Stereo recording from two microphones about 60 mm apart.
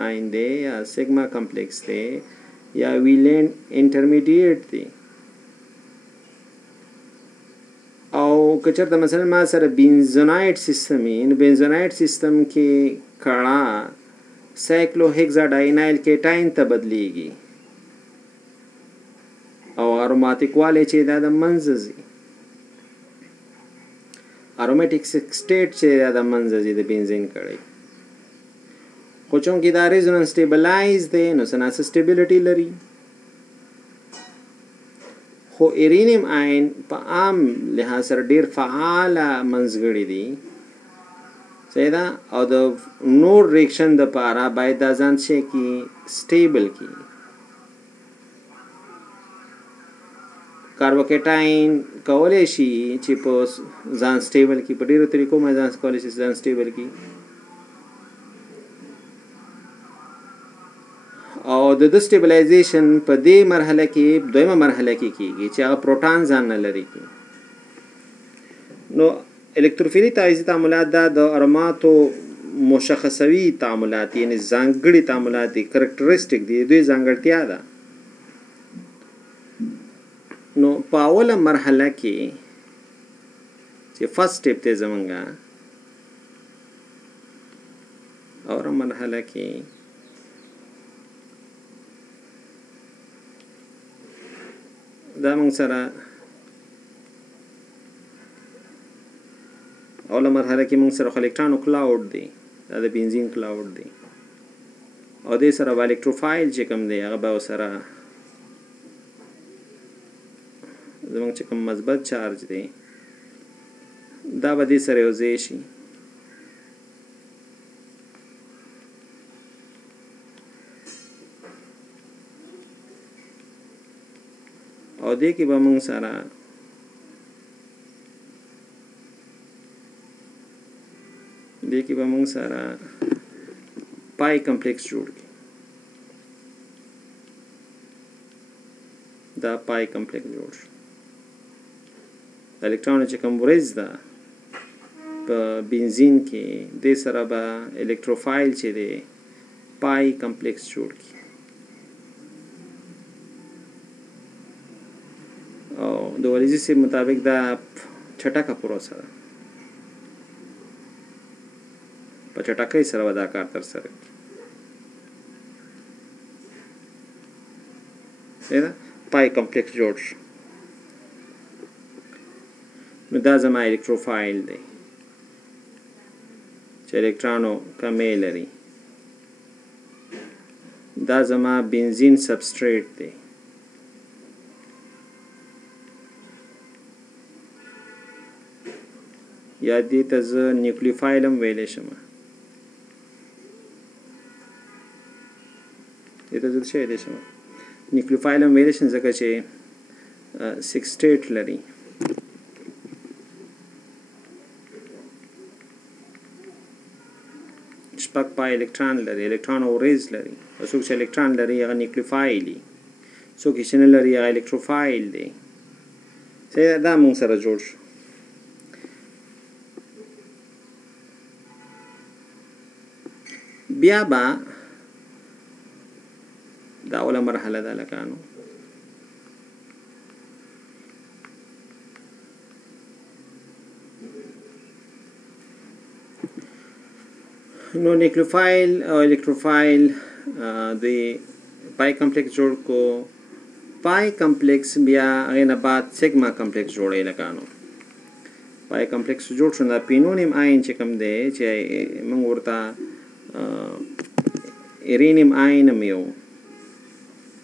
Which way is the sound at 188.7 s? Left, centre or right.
Left.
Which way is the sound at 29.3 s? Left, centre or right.
Centre.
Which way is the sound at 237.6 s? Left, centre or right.
Centre.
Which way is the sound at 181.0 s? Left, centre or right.
Centre.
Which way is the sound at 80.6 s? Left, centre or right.
Centre.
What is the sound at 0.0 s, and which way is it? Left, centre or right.
Speech, centre.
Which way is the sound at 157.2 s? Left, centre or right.
Centre.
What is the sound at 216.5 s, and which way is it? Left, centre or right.
A man's voice, centre.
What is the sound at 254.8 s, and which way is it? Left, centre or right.
Speech, centre.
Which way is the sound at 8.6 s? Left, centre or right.
Centre.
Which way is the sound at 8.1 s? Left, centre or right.
Centre.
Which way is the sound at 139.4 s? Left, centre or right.
Centre.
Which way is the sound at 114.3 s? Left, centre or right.
Centre.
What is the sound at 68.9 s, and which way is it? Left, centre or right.
Speech, centre.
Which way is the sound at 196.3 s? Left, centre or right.
Centre.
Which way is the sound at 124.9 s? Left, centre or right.
Centre.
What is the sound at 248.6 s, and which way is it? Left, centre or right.
Speech, centre.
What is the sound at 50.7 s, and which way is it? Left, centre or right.
Speech, centre.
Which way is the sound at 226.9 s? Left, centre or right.
Centre.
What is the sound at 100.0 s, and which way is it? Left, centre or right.
Speech, centre.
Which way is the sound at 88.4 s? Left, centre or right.
Centre.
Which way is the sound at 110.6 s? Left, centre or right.
Centre.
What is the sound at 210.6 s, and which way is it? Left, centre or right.
Speech, centre.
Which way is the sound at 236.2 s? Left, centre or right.
Right.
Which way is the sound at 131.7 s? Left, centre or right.
Centre.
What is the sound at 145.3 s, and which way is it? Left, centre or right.
Speech, centre.